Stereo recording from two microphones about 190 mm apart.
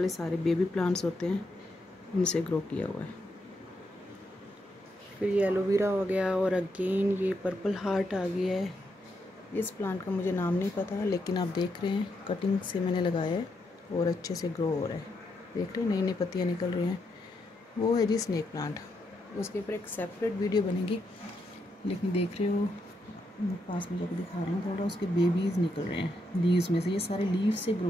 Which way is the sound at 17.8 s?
20° left (ahead or behind).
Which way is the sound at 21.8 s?
30° left (ahead or behind).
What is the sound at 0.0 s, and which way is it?
Speech, centre (ahead or behind).